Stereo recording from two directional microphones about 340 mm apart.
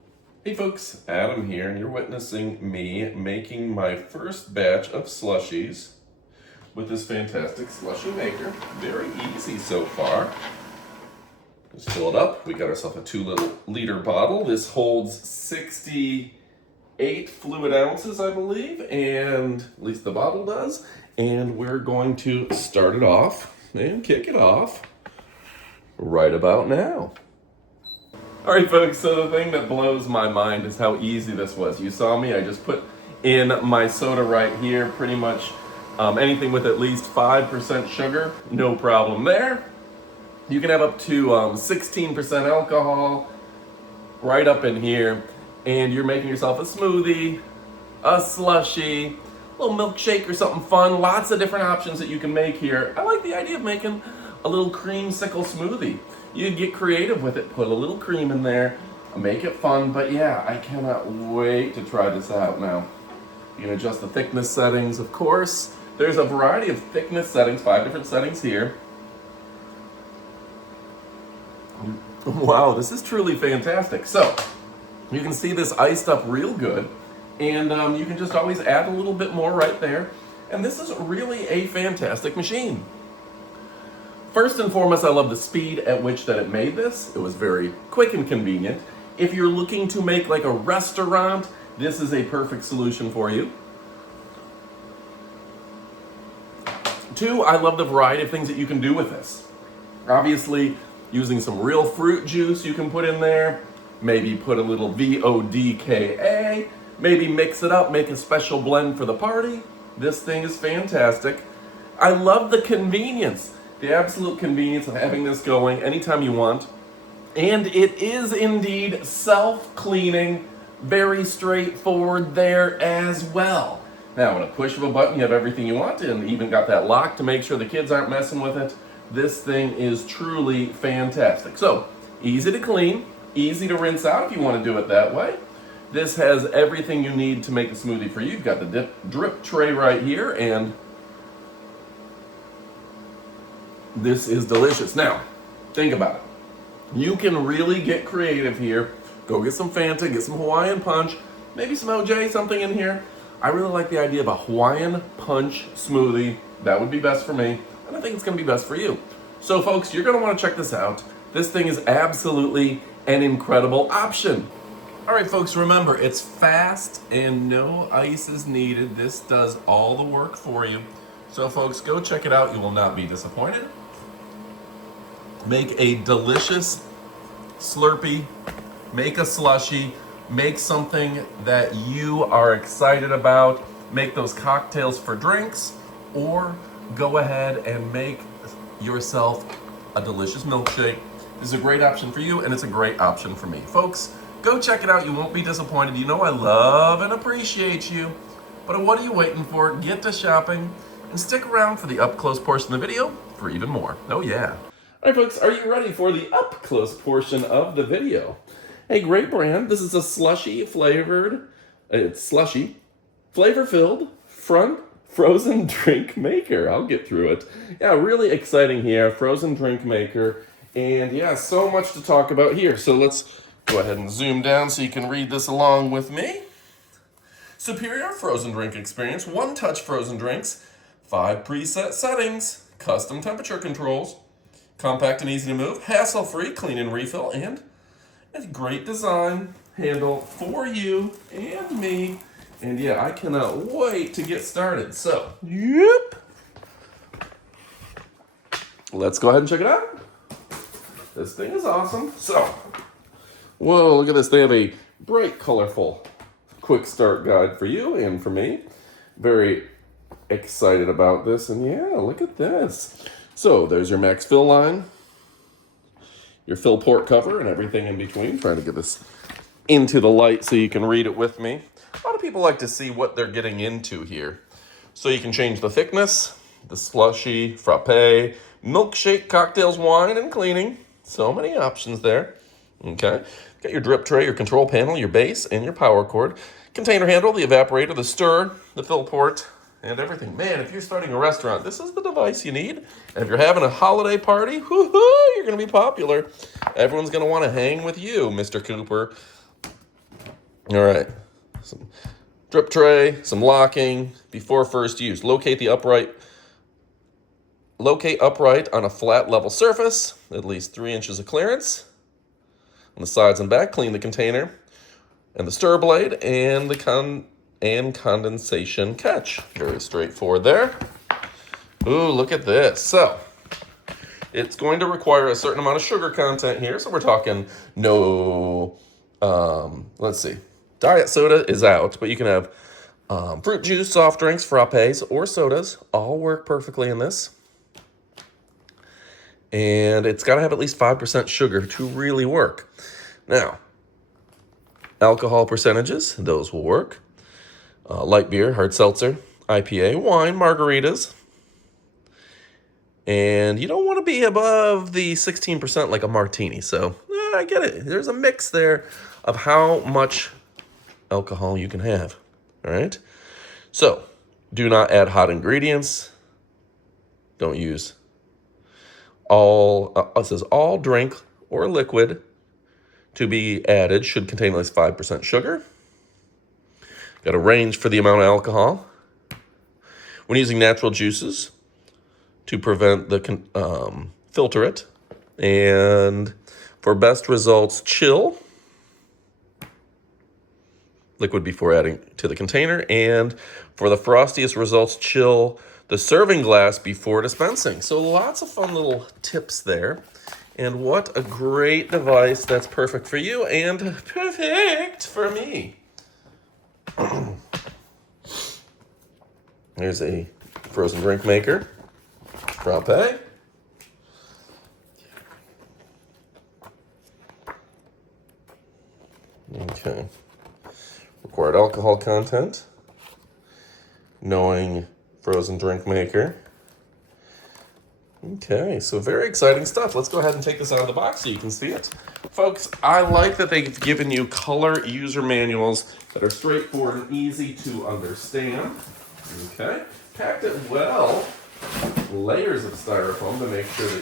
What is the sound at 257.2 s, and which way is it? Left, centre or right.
Speech, centre.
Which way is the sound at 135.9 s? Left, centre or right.
Centre.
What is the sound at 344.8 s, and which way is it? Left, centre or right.
Speech, centre.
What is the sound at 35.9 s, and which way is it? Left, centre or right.
Speech, centre.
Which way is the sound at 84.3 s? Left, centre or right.
Centre.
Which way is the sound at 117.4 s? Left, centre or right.
Centre.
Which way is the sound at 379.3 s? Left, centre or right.
Centre.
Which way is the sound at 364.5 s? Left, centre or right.
Centre.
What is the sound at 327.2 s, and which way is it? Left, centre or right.
Speech, centre.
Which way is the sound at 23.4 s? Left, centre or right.
Right.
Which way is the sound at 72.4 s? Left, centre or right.
Centre.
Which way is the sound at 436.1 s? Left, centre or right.
Left.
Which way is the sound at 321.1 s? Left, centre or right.
Centre.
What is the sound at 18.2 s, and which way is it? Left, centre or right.
Speech, centre.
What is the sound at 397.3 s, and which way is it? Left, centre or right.
Speech, centre.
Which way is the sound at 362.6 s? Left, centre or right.
Centre.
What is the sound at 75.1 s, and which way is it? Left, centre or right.
Speech, centre.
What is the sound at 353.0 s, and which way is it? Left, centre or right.
Speech, centre.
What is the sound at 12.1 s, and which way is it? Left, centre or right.
Speech, centre.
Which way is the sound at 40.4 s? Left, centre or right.
Centre.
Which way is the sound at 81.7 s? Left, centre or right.
Centre.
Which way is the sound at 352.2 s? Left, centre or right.
Centre.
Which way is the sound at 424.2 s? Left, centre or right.
Centre.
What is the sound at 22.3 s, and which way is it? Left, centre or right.
Speech, right.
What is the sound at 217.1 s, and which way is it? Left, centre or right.
Speech, left.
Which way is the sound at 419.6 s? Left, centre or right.
Centre.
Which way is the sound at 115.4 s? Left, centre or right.
Centre.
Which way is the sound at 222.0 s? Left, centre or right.
Centre.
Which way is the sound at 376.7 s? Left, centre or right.
Centre.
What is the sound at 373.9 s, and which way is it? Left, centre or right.
Speech, centre.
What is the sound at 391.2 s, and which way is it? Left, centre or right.
Speech, centre.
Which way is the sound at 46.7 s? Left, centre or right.
Centre.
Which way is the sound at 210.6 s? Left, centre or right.
Left.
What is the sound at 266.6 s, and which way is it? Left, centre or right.
Speech, centre.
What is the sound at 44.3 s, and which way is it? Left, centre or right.
Speech, centre.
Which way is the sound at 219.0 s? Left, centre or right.
Centre.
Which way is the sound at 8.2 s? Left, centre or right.
Centre.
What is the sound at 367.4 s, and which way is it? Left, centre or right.
Speech, centre.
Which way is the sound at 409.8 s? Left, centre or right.
Centre.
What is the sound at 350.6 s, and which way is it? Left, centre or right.
Speech, centre.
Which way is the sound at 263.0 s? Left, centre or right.
Centre.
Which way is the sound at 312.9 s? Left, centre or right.
Centre.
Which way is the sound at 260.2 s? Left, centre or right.
Centre.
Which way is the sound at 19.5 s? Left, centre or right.
Centre.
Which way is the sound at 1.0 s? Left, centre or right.
Centre.